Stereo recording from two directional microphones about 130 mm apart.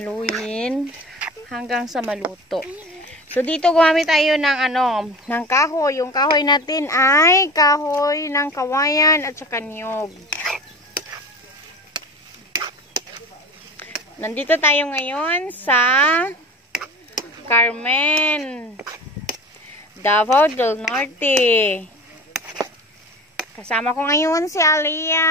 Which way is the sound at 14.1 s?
15° left (ahead or behind).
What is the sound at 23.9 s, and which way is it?
Speech, 20° left (ahead or behind).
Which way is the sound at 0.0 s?
5° left (ahead or behind).